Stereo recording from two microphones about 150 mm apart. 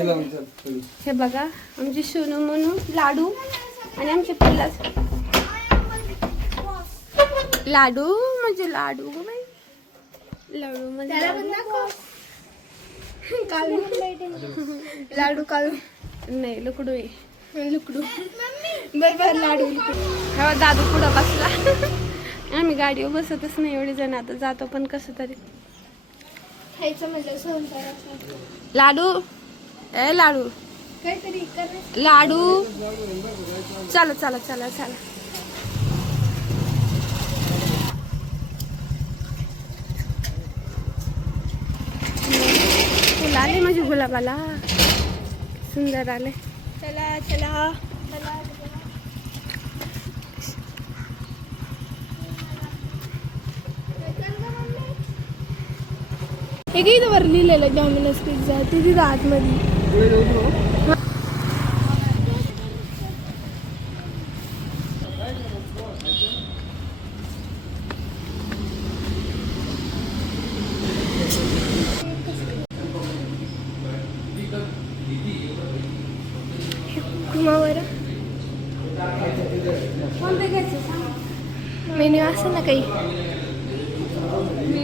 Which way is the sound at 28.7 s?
40° left (ahead or behind).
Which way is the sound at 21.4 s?
Centre (ahead or behind).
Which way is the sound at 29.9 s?
30° left (ahead or behind).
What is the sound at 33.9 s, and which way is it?
A woman's voice, 20° left (ahead or behind).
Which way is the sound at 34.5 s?
5° left (ahead or behind).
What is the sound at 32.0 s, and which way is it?
A child's voice, 40° left (ahead or behind).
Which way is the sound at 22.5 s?
5° left (ahead or behind).